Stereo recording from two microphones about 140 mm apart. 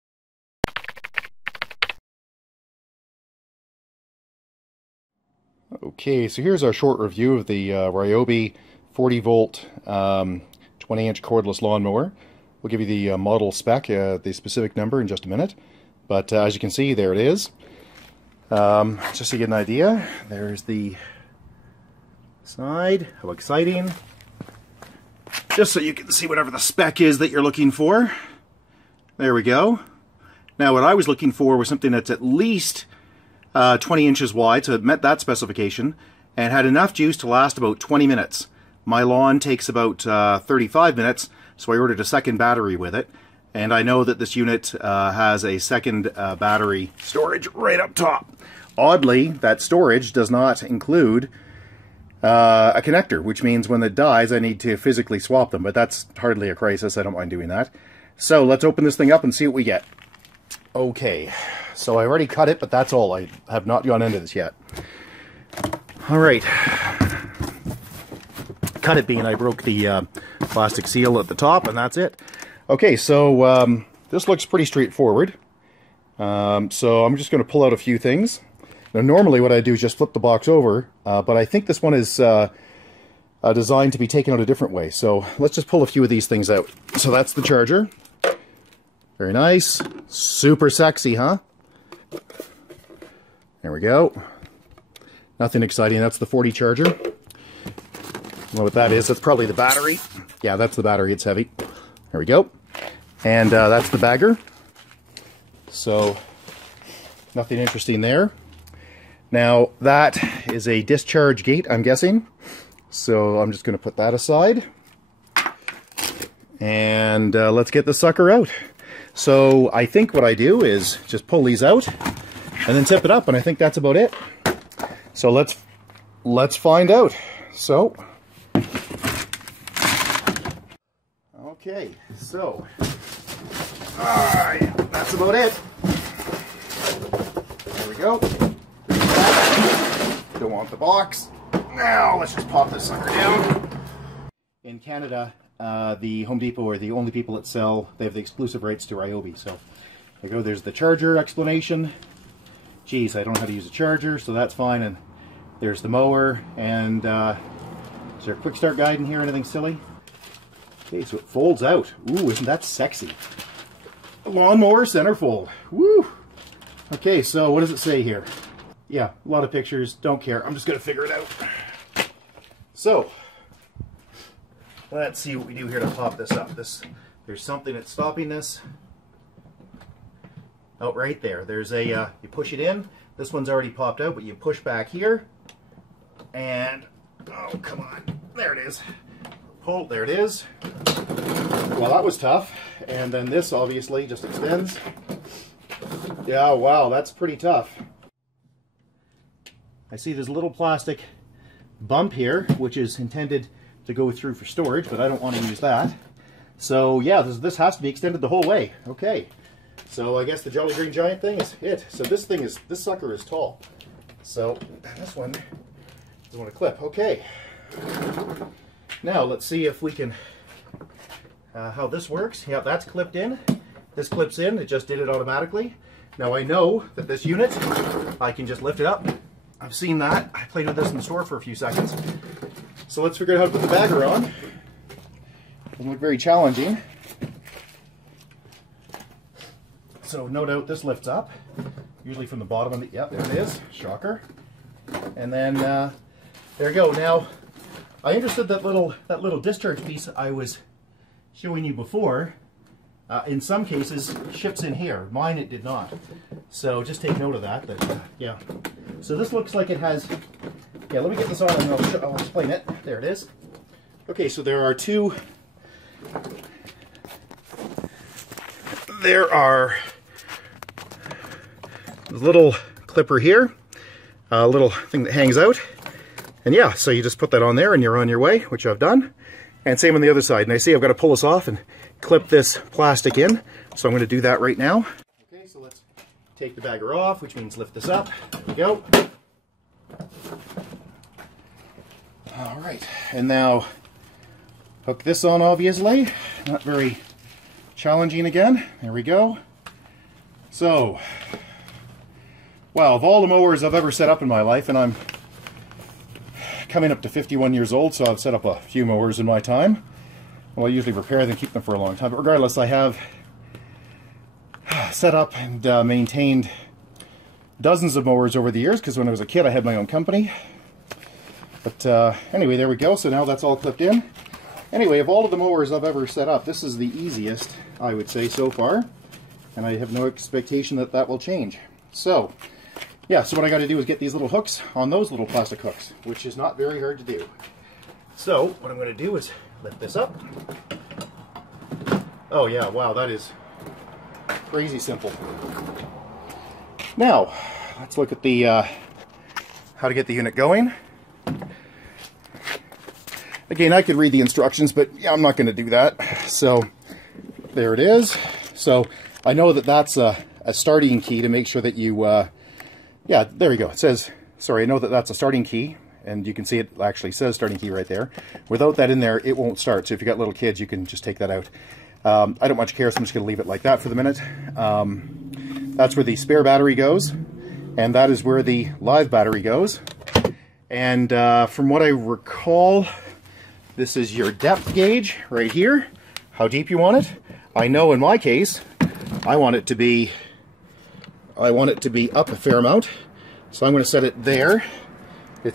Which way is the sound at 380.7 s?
5° left (ahead or behind).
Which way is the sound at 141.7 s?
20° right (ahead or behind).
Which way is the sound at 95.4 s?
30° left (ahead or behind).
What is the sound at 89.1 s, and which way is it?
Speech, 25° left (ahead or behind).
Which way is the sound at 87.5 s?
50° left (ahead or behind).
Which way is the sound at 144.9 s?
45° right (ahead or behind).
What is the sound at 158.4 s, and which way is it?
Speech, 45° right (ahead or behind).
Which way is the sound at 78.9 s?
25° left (ahead or behind).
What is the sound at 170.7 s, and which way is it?
Speech, 35° right (ahead or behind).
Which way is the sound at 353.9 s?
30° right (ahead or behind).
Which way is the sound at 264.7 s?
45° right (ahead or behind).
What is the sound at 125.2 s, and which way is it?
Speech, 20° right (ahead or behind).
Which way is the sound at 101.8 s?
40° left (ahead or behind).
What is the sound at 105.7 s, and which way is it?
Speech, 35° left (ahead or behind).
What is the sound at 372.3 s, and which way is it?
Speech, 20° right (ahead or behind).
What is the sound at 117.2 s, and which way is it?
Speech, 25° left (ahead or behind).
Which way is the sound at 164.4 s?
75° right (ahead or behind).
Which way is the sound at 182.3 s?
35° right (ahead or behind).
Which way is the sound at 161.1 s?
40° right (ahead or behind).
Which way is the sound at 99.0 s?
25° left (ahead or behind).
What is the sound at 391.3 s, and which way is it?
Speech, 35° right (ahead or behind).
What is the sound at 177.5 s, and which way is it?
Speech, 30° right (ahead or behind).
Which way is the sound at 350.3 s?
5° right (ahead or behind).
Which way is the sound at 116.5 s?
50° left (ahead or behind).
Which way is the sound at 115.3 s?
65° left (ahead or behind).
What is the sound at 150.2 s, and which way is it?
Speech, 40° right (ahead or behind).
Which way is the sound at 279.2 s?
15° right (ahead or behind).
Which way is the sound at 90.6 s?
45° left (ahead or behind).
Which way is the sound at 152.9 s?
45° right (ahead or behind).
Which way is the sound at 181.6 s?
20° right (ahead or behind).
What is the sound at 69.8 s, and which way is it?
Speech, 20° right (ahead or behind).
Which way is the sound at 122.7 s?
45° right (ahead or behind).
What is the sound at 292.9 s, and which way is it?
Speech, 90° right.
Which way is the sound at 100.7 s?
45° left (ahead or behind).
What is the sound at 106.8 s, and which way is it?
Speech, 55° left (ahead or behind).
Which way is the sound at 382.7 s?
10° right (ahead or behind).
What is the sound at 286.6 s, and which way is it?
Speech, 35° right (ahead or behind).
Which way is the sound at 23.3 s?
15° right (ahead or behind).